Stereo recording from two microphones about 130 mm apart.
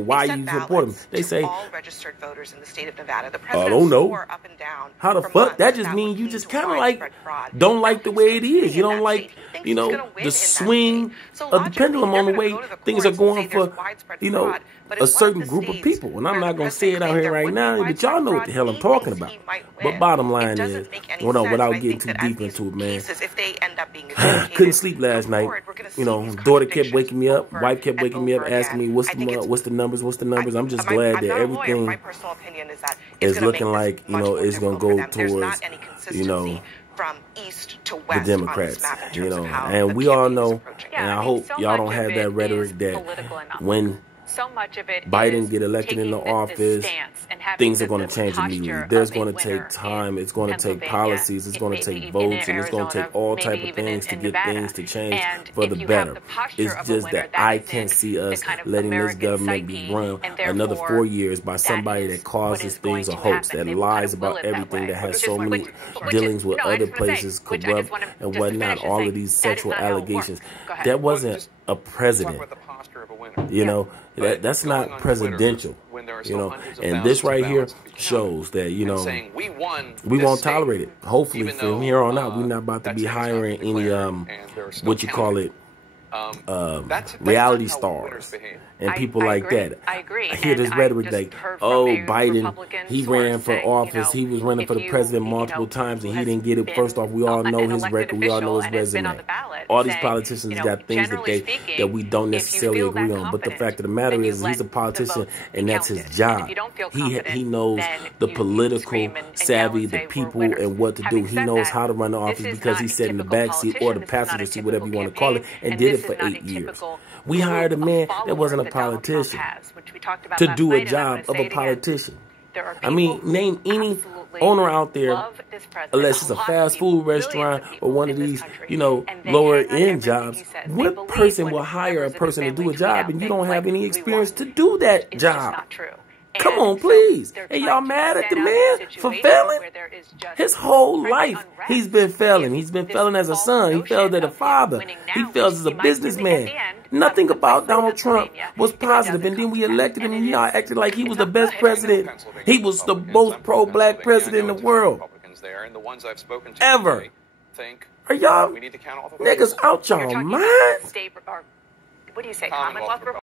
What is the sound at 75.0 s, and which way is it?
Speech, 20° right (ahead or behind).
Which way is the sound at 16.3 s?
Centre (ahead or behind).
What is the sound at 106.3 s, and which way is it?
Speech, centre (ahead or behind).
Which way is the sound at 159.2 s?
25° right (ahead or behind).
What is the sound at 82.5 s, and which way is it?
Speech, 25° right (ahead or behind).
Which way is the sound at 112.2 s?
5° right (ahead or behind).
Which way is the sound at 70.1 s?
20° right (ahead or behind).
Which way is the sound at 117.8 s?
25° right (ahead or behind).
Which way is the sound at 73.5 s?
20° right (ahead or behind).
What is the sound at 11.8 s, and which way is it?
Speech, 20° right (ahead or behind).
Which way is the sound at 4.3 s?
5° left (ahead or behind).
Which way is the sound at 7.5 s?
10° right (ahead or behind).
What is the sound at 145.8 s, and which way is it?
Speech, 20° right (ahead or behind).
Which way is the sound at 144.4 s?
25° right (ahead or behind).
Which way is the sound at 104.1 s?
Centre (ahead or behind).